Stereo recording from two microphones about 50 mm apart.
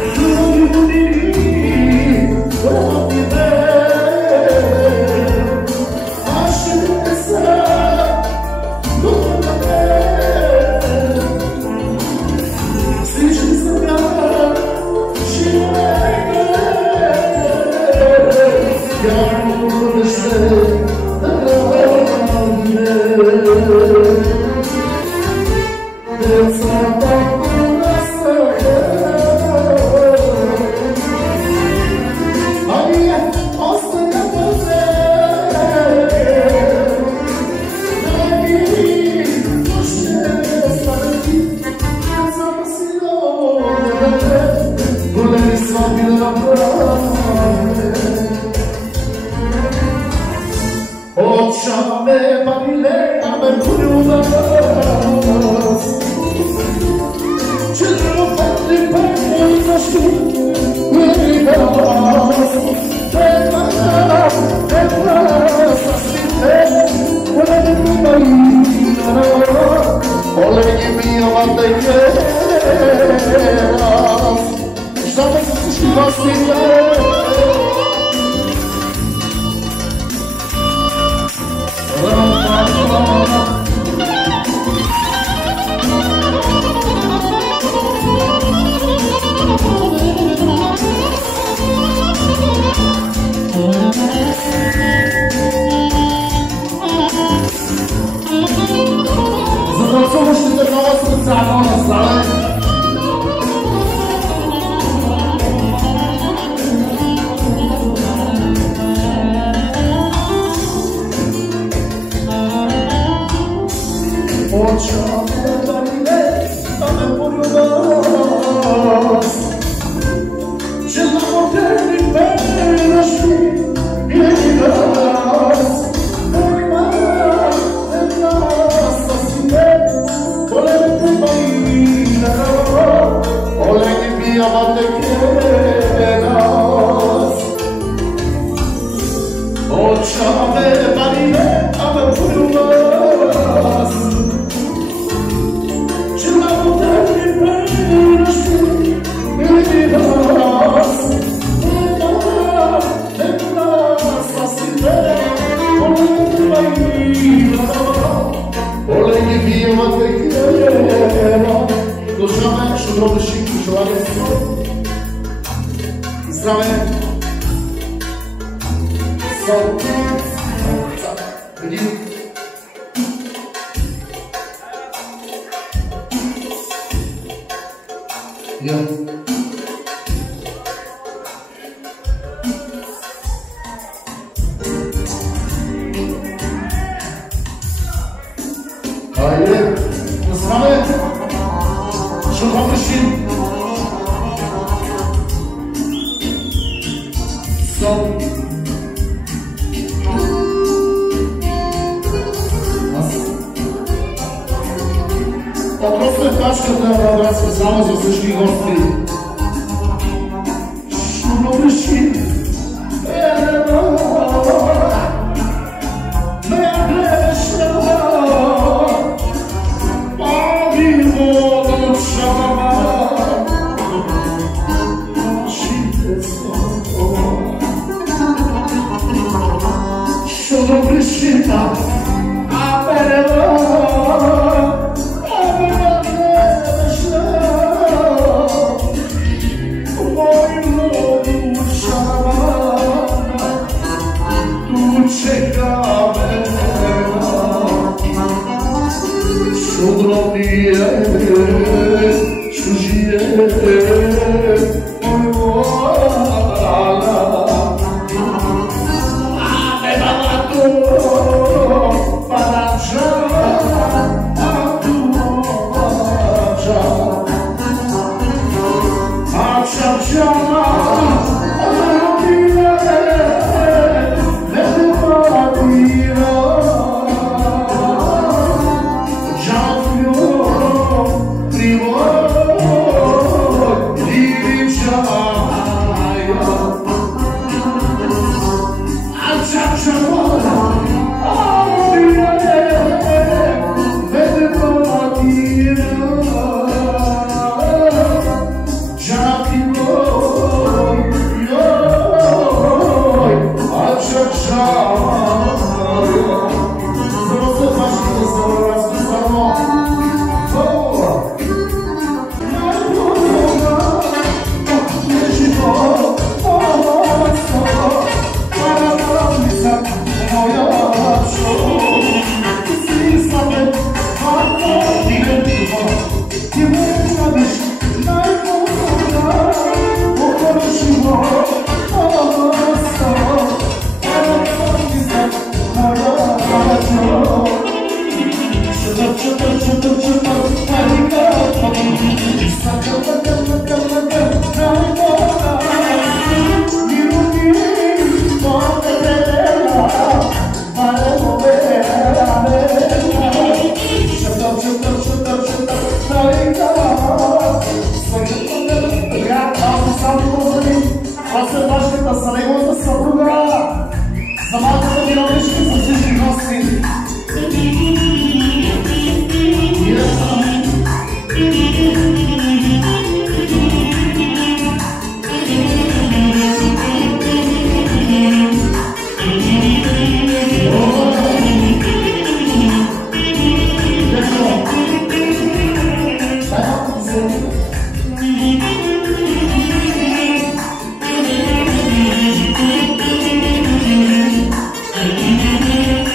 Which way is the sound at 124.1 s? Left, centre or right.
Centre.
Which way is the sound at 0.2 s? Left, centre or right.
Centre.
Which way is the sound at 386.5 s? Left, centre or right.
Centre.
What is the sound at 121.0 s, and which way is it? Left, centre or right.
Music, centre.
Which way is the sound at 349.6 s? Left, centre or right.
Centre.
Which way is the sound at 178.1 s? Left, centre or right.
Centre.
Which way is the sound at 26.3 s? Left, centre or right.
Centre.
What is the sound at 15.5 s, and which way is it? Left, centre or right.
Music, centre.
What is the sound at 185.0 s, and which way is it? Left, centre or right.
Music, centre.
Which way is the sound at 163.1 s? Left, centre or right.
Centre.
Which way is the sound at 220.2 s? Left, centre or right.
Centre.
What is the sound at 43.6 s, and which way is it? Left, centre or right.
Music, centre.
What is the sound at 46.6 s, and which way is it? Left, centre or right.
Music, centre.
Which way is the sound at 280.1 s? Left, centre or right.
Centre.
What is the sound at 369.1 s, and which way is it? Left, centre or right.
Music, centre.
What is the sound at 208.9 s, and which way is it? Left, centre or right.
Music, centre.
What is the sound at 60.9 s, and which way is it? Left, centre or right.
Music, centre.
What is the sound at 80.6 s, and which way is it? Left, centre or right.
Music, centre.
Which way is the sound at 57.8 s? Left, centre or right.
Centre.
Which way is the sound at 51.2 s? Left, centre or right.
Centre.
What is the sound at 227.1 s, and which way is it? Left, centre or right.
Music, centre.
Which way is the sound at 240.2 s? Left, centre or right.
Centre.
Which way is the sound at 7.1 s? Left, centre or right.
Centre.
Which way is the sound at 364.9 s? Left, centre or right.
Centre.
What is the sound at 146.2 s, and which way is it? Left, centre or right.
Music, centre.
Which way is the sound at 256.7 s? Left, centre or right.
Centre.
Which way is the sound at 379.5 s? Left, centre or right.
Centre.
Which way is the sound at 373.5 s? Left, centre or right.
Centre.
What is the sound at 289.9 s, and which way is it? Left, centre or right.
Music, centre.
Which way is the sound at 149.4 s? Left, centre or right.
Centre.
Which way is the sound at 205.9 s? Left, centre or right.
Centre.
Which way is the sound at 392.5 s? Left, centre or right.
Centre.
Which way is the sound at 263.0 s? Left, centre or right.
Centre.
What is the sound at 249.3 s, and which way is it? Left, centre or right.
Music, centre.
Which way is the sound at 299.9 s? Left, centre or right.
Centre.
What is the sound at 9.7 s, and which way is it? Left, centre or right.
Music, centre.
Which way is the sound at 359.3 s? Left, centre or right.
Centre.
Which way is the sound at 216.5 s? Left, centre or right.
Centre.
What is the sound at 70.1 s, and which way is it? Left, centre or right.
Music, centre.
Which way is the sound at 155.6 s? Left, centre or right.
Centre.